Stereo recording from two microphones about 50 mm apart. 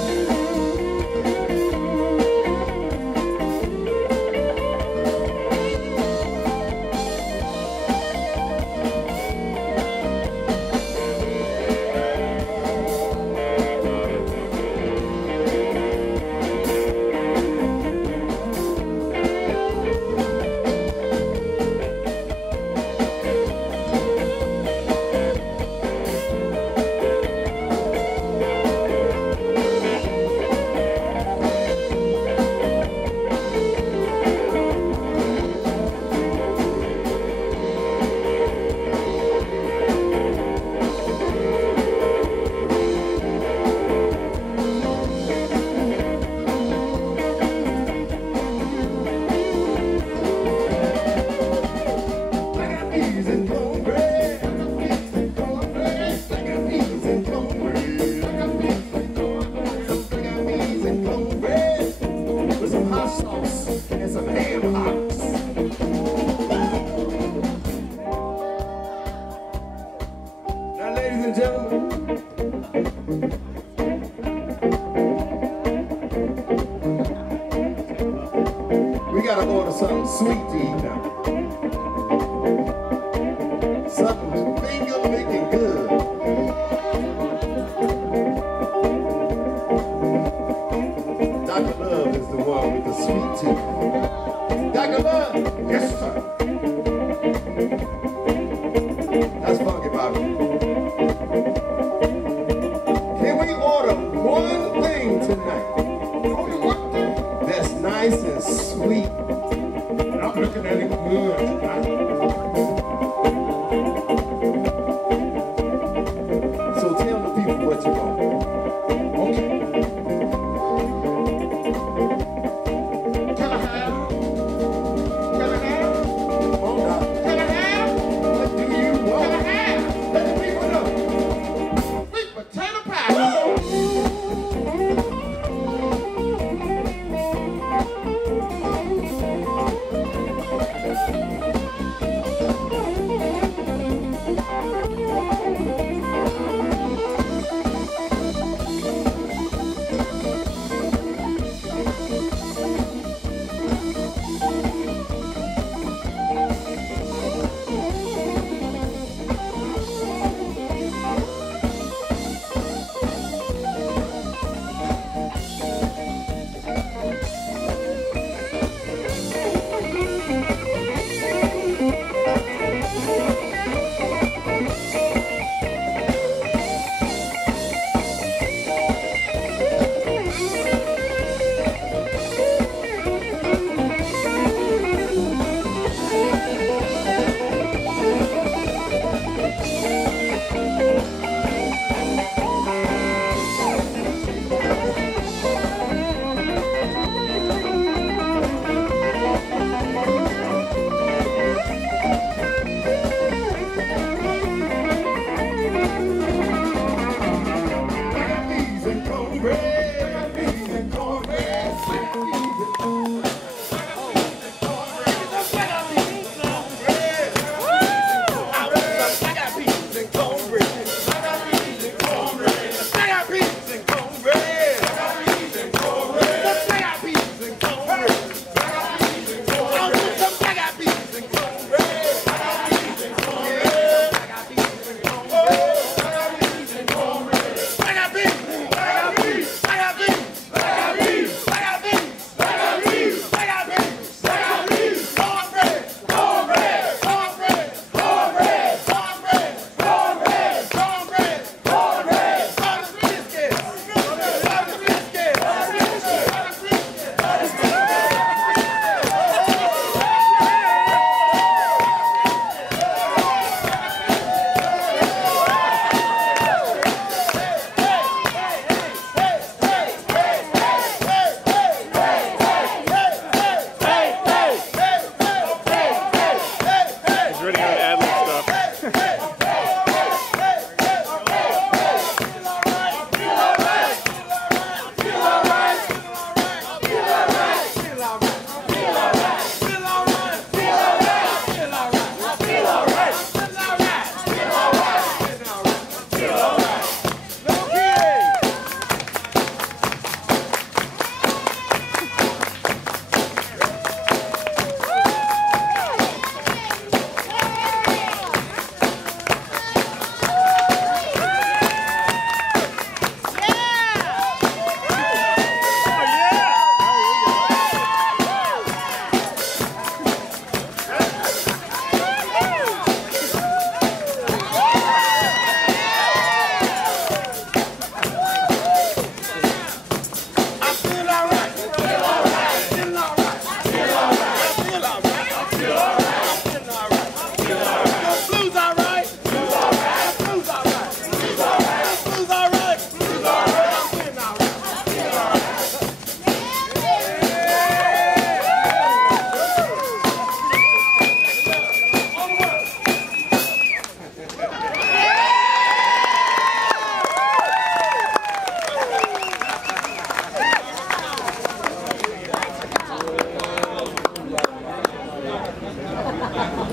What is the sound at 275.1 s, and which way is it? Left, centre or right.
Music, centre.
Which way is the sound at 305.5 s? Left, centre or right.
Left.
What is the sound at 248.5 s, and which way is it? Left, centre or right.
Music, centre.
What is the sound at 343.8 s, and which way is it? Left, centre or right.
Music, centre.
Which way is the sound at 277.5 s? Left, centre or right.
Left.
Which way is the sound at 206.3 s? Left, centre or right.
Centre.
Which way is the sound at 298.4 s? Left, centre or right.
Centre.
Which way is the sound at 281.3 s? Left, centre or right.
Centre.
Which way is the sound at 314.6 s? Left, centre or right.
Centre.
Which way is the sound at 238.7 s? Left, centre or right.
Left.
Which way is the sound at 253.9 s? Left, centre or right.
Centre.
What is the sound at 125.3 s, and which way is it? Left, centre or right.
Music, centre.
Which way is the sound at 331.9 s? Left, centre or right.
Centre.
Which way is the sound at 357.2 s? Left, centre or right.
Left.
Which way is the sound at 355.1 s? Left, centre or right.
Centre.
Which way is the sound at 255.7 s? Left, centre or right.
Centre.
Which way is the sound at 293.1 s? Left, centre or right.
Centre.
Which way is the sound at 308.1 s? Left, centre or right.
Centre.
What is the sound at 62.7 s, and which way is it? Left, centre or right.
Music, centre.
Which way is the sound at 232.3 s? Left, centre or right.
Centre.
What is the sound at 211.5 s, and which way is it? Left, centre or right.
Music, centre.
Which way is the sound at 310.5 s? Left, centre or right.
Centre.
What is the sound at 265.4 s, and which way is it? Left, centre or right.
Crowd, centre.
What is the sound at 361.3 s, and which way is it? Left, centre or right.
Run, centre.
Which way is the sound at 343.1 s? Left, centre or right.
Centre.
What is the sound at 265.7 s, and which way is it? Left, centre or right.
Music, centre.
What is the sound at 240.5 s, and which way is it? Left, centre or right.
Crowd, left.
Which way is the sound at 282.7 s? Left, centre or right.
Centre.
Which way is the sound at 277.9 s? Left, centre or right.
Centre.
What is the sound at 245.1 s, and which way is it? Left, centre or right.
Battle cry, centre.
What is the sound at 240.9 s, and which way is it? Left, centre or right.
Battle cry, centre.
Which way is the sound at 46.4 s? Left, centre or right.
Centre.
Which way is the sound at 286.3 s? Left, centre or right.
Centre.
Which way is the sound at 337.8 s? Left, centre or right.
Centre.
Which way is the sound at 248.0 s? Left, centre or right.
Centre.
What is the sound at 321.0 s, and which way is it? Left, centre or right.
Music, centre.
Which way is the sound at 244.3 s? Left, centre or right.
Centre.